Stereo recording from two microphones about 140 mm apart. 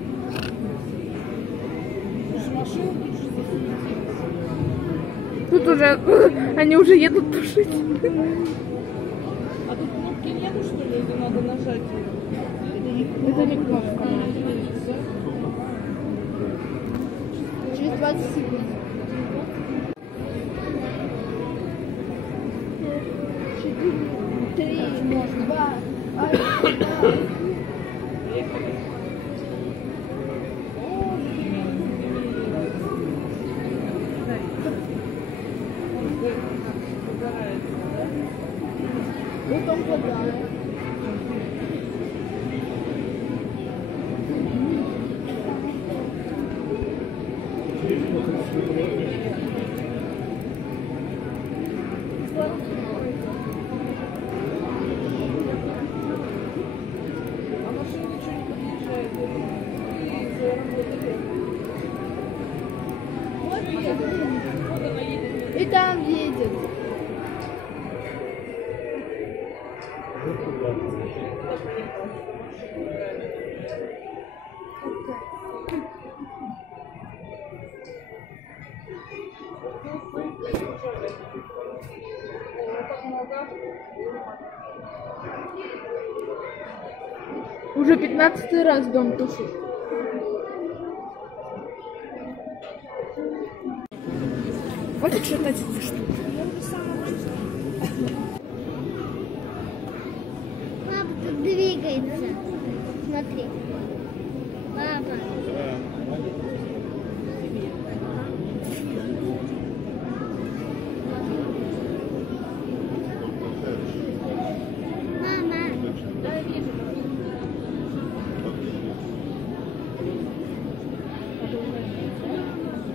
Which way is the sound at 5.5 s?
20° right (ahead or behind).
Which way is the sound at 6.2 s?
10° right (ahead or behind).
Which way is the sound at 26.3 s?
25° left (ahead or behind).